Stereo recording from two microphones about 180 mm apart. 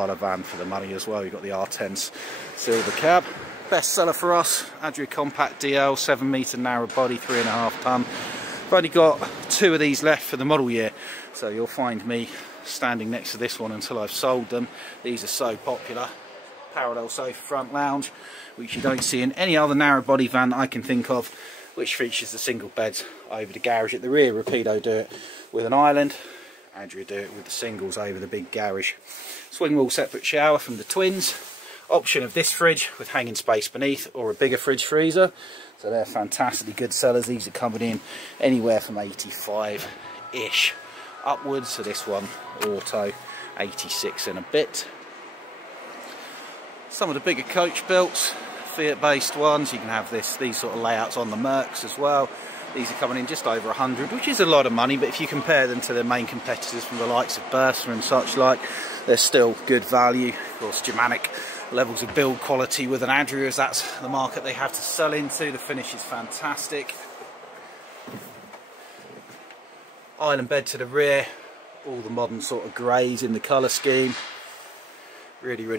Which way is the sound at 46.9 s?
10° right (ahead or behind).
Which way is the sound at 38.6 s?
20° right (ahead or behind).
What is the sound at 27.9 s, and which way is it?
Speech, 15° right (ahead or behind).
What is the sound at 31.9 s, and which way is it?
Speech, 10° left (ahead or behind).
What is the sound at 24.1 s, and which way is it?
Speech, 25° right (ahead or behind).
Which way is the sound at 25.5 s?
20° right (ahead or behind).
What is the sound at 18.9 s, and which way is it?
Speech, centre (ahead or behind).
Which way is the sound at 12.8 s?
5° left (ahead or behind).